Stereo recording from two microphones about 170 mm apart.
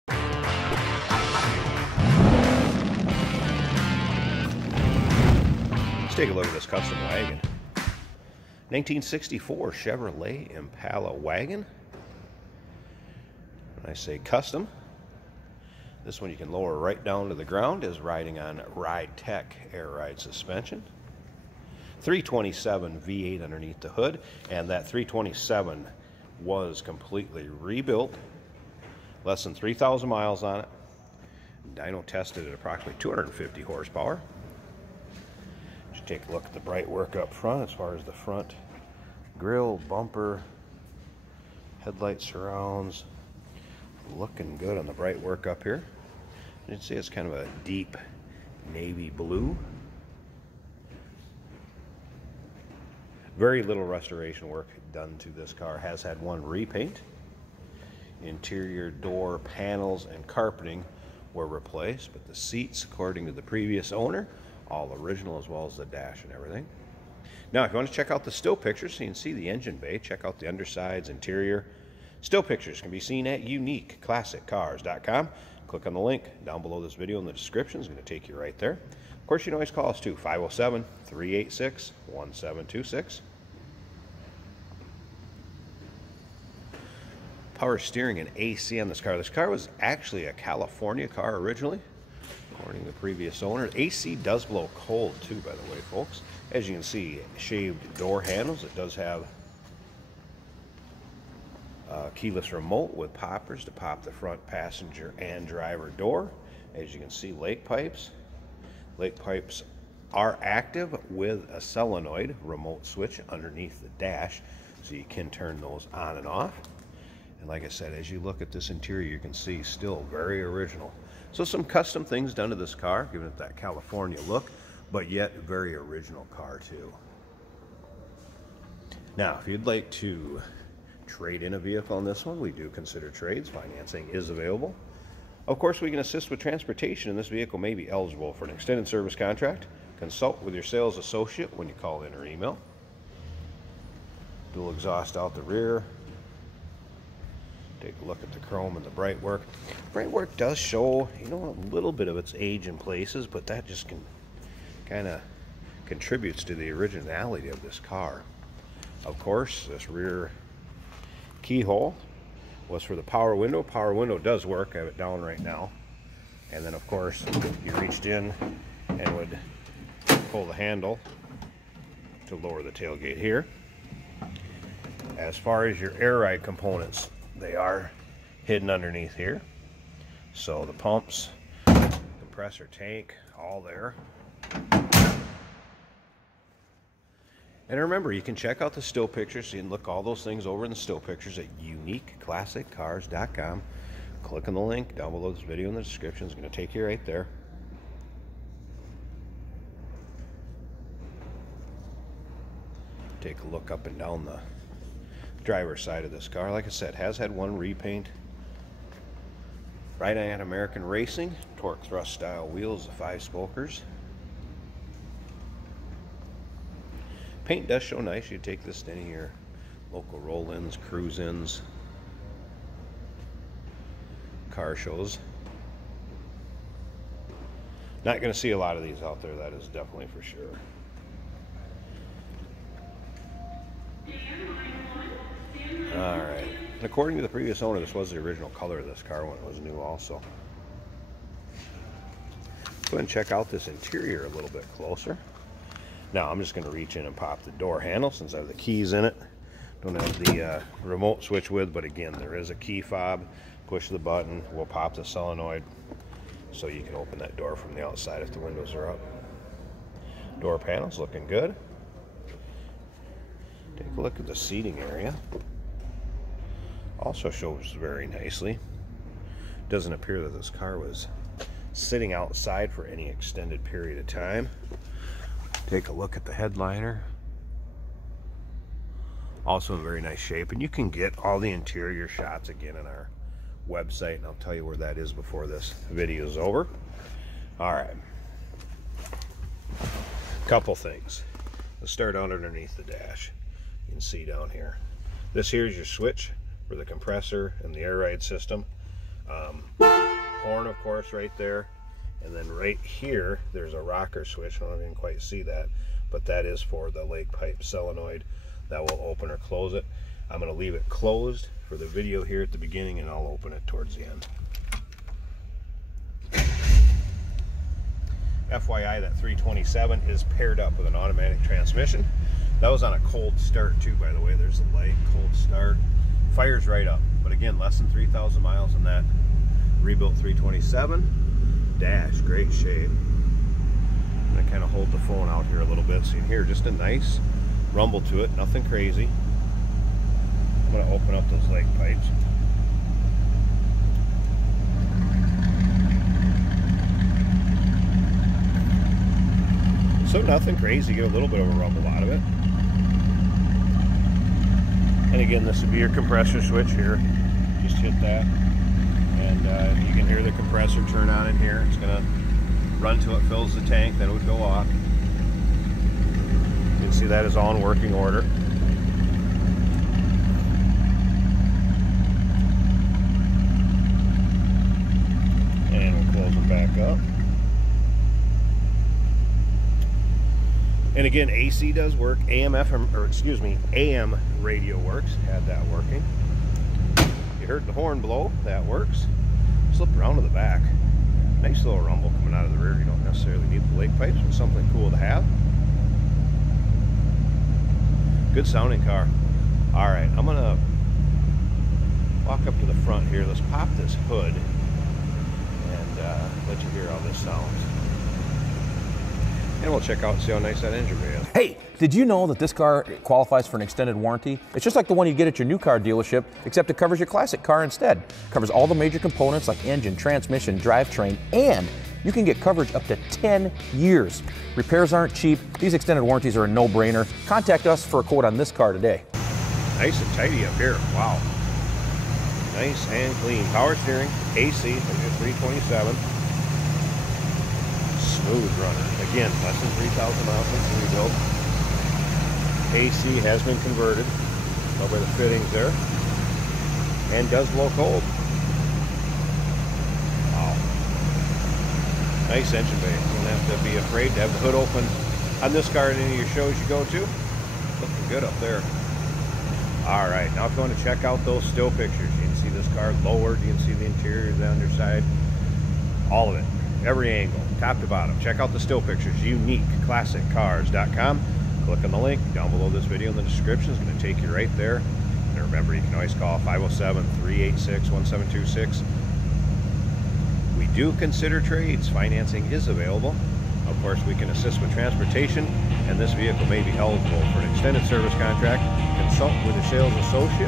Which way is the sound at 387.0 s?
5° left (ahead or behind).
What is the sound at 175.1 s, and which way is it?
Speech, 15° right (ahead or behind).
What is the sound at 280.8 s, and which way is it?
Speech, 15° left (ahead or behind).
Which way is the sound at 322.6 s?
30° left (ahead or behind).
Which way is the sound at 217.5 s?
5° left (ahead or behind).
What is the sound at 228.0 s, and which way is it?
Speech, centre (ahead or behind).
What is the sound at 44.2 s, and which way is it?
Speech, 15° right (ahead or behind).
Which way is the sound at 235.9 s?
10° left (ahead or behind).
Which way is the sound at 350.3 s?
50° right (ahead or behind).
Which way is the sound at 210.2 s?
Centre (ahead or behind).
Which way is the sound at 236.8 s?
5° left (ahead or behind).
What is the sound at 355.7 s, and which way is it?
Speech, 10° right (ahead or behind).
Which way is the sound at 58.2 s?
5° left (ahead or behind).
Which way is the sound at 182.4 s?
5° right (ahead or behind).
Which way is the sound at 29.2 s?
Centre (ahead or behind).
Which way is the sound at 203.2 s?
Centre (ahead or behind).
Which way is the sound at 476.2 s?
5° left (ahead or behind).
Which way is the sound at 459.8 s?
10° left (ahead or behind).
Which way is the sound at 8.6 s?
Centre (ahead or behind).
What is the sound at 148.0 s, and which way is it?
Speech, 5° left (ahead or behind).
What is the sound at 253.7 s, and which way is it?
Speech, 15° left (ahead or behind).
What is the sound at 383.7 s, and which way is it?
Speech, 5° right (ahead or behind).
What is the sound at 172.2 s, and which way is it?
Speech, 5° right (ahead or behind).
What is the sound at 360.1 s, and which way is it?
Speech, 45° right (ahead or behind).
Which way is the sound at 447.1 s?
20° left (ahead or behind).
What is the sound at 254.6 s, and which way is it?
A man's voice, 5° left (ahead or behind).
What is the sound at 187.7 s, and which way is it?
Speech, 10° left (ahead or behind).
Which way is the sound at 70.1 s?
Centre (ahead or behind).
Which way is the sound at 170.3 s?
Centre (ahead or behind).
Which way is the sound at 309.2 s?
30° left (ahead or behind).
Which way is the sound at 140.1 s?
5° left (ahead or behind).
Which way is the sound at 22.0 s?
Centre (ahead or behind).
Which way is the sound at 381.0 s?
45° right (ahead or behind).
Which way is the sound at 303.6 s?
40° left (ahead or behind).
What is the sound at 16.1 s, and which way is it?
Speech, centre (ahead or behind).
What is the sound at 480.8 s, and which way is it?
Speech, 5° left (ahead or behind).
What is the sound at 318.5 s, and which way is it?
Speech, 30° left (ahead or behind).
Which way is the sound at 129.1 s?
25° left (ahead or behind).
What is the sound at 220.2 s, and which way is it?
Speech, centre (ahead or behind).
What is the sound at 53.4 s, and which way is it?
Speech, 10° left (ahead or behind).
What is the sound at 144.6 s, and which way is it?
Speech, 15° left (ahead or behind).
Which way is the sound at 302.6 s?
45° left (ahead or behind).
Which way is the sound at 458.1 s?
Centre (ahead or behind).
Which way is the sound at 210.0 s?
Centre (ahead or behind).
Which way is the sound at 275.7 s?
20° left (ahead or behind).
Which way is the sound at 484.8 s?
5° left (ahead or behind).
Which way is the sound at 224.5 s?
5° left (ahead or behind).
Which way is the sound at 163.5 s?
15° right (ahead or behind).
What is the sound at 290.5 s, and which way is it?
Speech, 40° left (ahead or behind).